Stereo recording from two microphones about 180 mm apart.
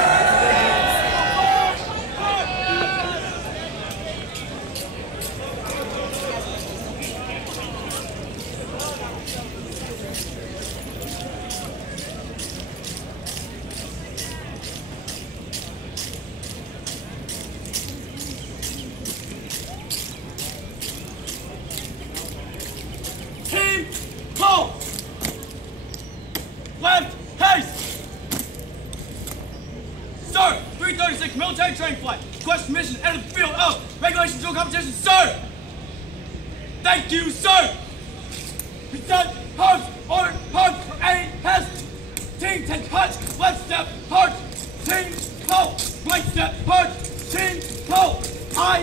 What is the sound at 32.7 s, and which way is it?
A man's voice, 5° right (ahead or behind).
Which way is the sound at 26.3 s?
15° right (ahead or behind).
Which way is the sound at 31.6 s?
5° right (ahead or behind).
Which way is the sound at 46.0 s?
5° right (ahead or behind).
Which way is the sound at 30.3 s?
15° right (ahead or behind).